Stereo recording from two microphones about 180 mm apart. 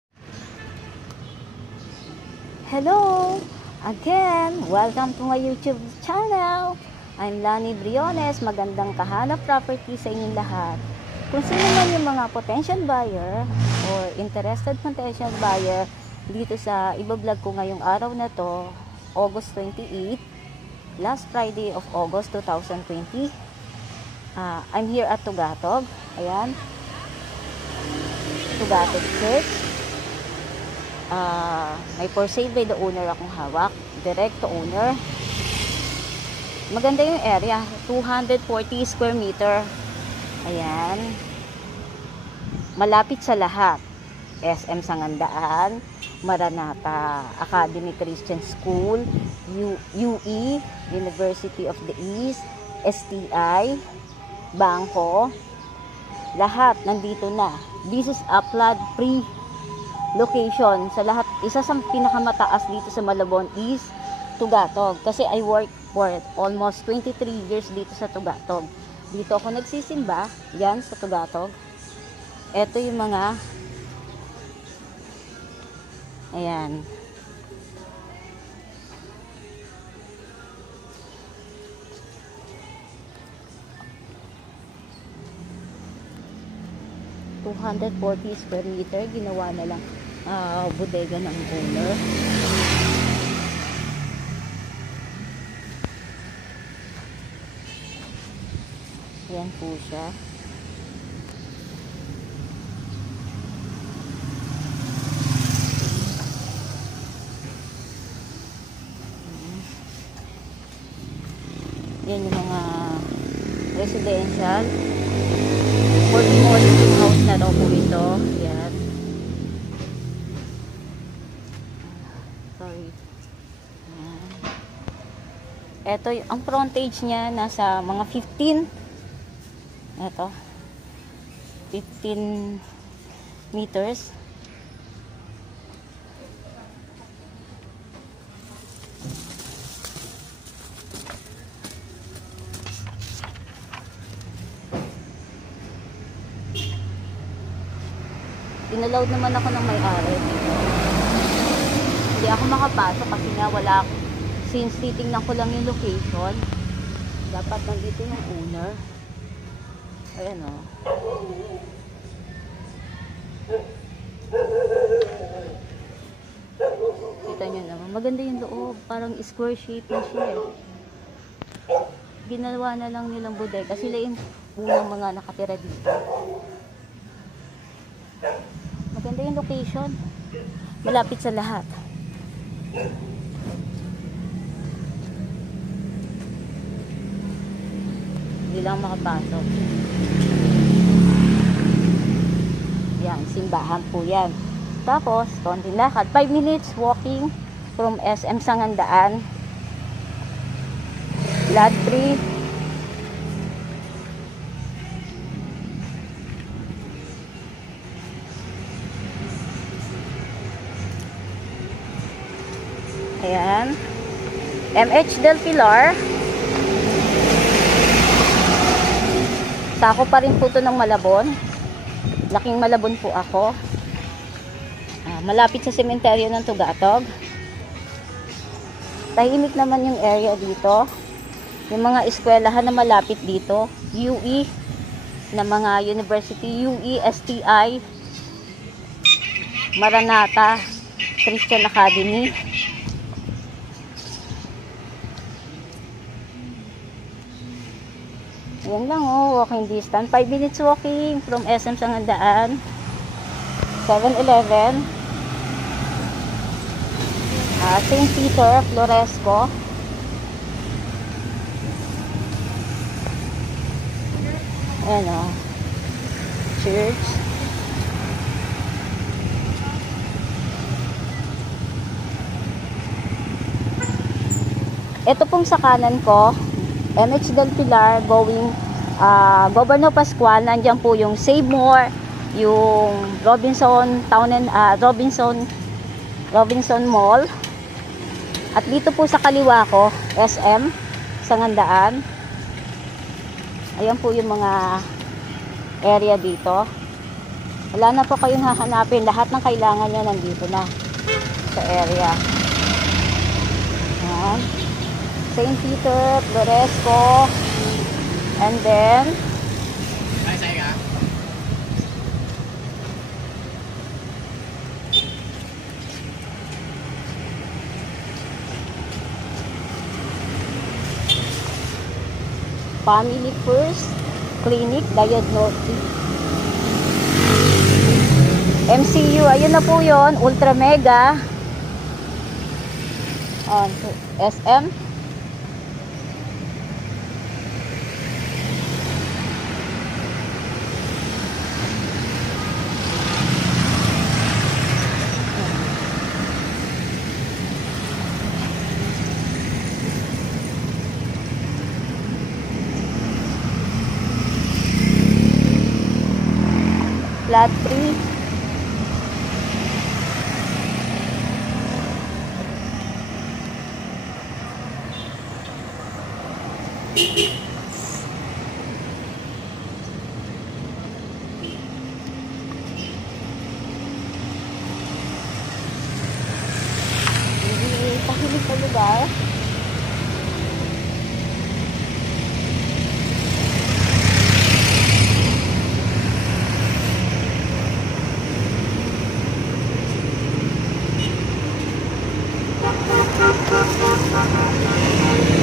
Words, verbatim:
Hello! Again, welcome to my YouTube channel. I'm Lani Briones. Magandang kahanap property sa inyong lahat. Kung sino man yung mga potential buyer or interested potential buyer dito sa ibablog ko ngayong araw na to, August twenty-eighth, last Friday of August two thousand twenty. Uh, I'm here at Tugatog. Ayan. Tugatog Church. Uh, may for sale by the owner akong hawak, direct to owner. Maganda yung area, two hundred forty square meter. Ayan, malapit sa lahat. S M Sangandaan, Maranatha Academy Christian School, U E, University of the East, S T I, Bangko, lahat nandito na. This is a flood free location sa lahat. Isa sa pinakamataas dito sa Malabon is Tugatog, kasi I work for almost twenty-three years dito sa Tugatog. Dito ako nagsisimba, yan sa Tugatog. Ito yung mga ayan, two hundred forty square meter, ginawa na lang uh, bodega ng owner. Ayan po siya. Yan yung mga residential. forty more house na daw po ito. Yan. Sorry. Yan. Ito, ang frontage niya nasa mga fifteen. Ito. fifteen meters. Pinaload naman ako ng may-ari. Hindi ako makapasok kasi nga wala ako. Since titingnan ko lang yung location, dapat nandito yung owner. Ayan o. Kita nyo naman. Maganda yung loob. Parang square shape na siya eh. Ginawa na lang nilang bodega. Sila yung unang mga nakatira dito. Maganda yung location. Malapit sa lahat. Hindi lang makapasok. Yan, simbahan po yan. Tapos, konting lakad. five minutes walking from S M Sangandaan. Flood free. Ayan. M H Del Pilar. Sako pa rin po ito ng Malabon. Laking Malabon po ako. Uh, malapit sa sementeryo ng Tugatog. Tahimik naman yung area dito. Yung mga eskwelahan na malapit dito. U E. Na mga university. U E, S T I. Maranatha. Christian Academy. Yan lang oh, walking distance. five minutes walking from S M Sangandaan. seven eleven. Uh, Saint Peter, Floresco. Ayan oh. Church. Ito pong sa kanan ko. M H Del Pilar going uh, Governor Pascual, nandiyan po yung Save More, yung Robinson Town and uh, Robinson Robinson Mall. At dito po sa kaliwa ko, S M Sangandaan. Ayan po yung mga area dito. Wala na po kayong hahanapin, lahat ng kailangan nyo nandito na sa area. Ayan. Saint Peter, Floresco, and then Family First Clinic, Diagnostic, M C U, ayun na po yun, Ultra Mega, on S M. Flat three. Hindi tahimik na lugar.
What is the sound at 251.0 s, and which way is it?
A woman's voice, centre (ahead or behind).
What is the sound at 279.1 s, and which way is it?
Speech, 20° left (ahead or behind).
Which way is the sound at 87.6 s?
15° left (ahead or behind).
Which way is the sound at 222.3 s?
5° left (ahead or behind).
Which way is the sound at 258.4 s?
10° right (ahead or behind).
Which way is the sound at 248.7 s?
20° left (ahead or behind).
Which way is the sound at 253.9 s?
Centre (ahead or behind).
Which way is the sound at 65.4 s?
10° left (ahead or behind).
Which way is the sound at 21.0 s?
15° left (ahead or behind).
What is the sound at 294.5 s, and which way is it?
Speech, 5° left (ahead or behind).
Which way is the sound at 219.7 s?
5° left (ahead or behind).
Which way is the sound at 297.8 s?
Centre (ahead or behind).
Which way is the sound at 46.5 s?
15° left (ahead or behind).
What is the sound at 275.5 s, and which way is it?
Speech, 15° left (ahead or behind).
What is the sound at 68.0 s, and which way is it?
Speech, 5° left (ahead or behind).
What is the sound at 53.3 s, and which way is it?
Speech, 15° left (ahead or behind).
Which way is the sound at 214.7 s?
5° right (ahead or behind).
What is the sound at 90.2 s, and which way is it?
Speech, 40° left (ahead or behind).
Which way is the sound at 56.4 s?
15° left (ahead or behind).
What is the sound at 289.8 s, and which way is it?
Speech, 20° right (ahead or behind).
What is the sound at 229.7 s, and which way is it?
Speech, 15° left (ahead or behind).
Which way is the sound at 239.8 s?
5° left (ahead or behind).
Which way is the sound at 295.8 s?
10° left (ahead or behind).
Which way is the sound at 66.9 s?
20° left (ahead or behind).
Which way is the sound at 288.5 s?
10° right (ahead or behind).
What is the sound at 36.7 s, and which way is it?
Speech, 5° left (ahead or behind).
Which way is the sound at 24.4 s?
15° left (ahead or behind).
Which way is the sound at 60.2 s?
20° left (ahead or behind).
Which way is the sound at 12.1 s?
15° left (ahead or behind).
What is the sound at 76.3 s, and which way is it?
A woman's voice, 5° left (ahead or behind).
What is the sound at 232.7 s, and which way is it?
A woman's voice, 5° right (ahead or behind).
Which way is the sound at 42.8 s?
15° left (ahead or behind).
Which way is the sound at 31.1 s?
5° left (ahead or behind).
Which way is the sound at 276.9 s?
20° left (ahead or behind).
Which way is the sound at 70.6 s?
5° left (ahead or behind).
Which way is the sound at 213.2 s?
Centre (ahead or behind).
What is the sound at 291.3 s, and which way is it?
Speech, 10° right (ahead or behind).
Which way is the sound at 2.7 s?
20° left (ahead or behind).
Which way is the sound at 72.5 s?
10° left (ahead or behind).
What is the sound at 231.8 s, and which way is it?
A woman's voice, centre (ahead or behind).